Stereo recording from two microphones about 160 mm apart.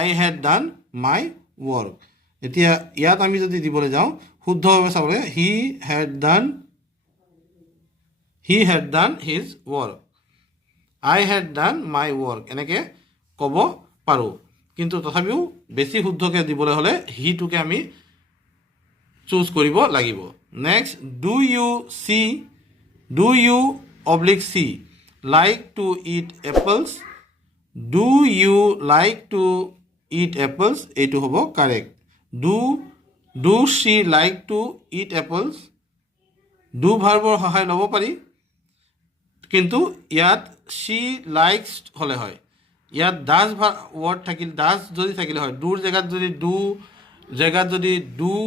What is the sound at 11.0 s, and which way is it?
Speech, 30° right (ahead or behind).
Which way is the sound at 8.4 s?
55° right (ahead or behind).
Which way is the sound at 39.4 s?
35° right (ahead or behind).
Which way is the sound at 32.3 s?
45° right (ahead or behind).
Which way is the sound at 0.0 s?
45° right (ahead or behind).